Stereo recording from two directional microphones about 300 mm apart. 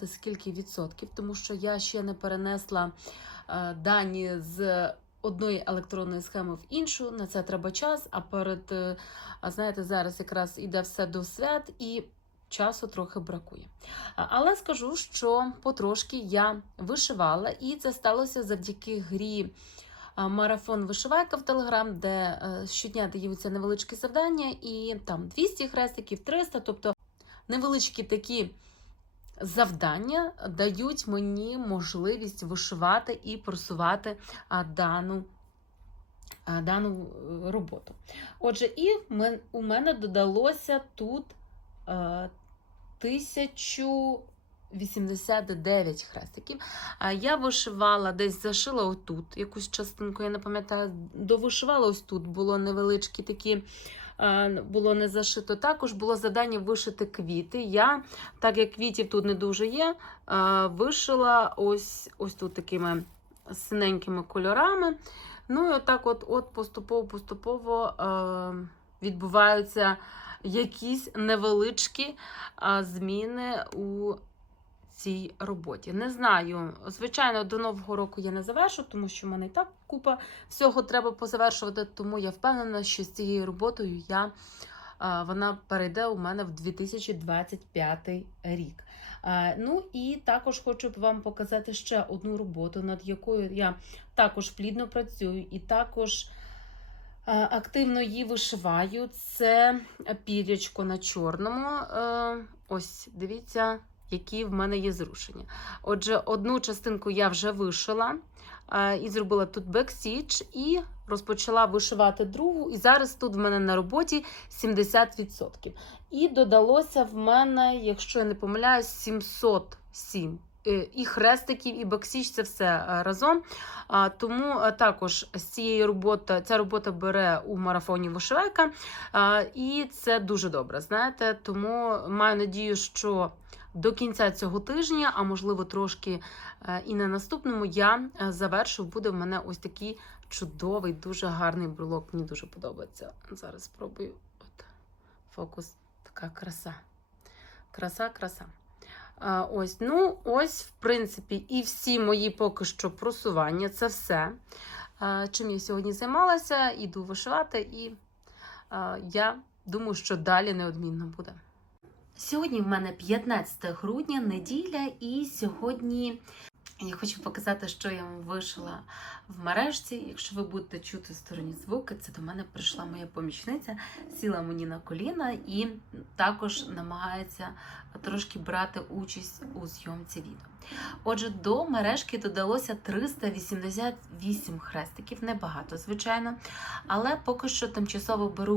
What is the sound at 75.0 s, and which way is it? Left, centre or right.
Speech, centre.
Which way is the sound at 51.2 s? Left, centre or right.
Left.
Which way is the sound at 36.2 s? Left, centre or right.
Centre.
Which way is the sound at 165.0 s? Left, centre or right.
Centre.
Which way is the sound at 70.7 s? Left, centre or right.
Centre.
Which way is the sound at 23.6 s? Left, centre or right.
Centre.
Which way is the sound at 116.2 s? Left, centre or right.
Centre.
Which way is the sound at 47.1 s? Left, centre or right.
Centre.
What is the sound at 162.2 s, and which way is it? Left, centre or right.
A woman's voice, centre.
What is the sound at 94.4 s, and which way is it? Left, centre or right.
Speech, left.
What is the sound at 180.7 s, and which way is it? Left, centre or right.
Speech, centre.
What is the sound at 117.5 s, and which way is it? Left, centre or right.
Speech, left.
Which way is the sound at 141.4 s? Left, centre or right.
Centre.